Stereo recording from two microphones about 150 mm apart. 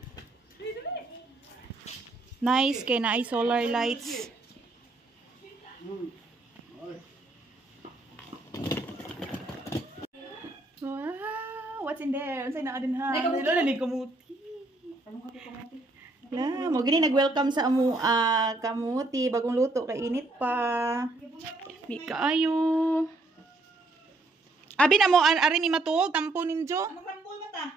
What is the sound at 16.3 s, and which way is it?
Speech, 25° right (ahead or behind).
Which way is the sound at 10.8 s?
15° right (ahead or behind).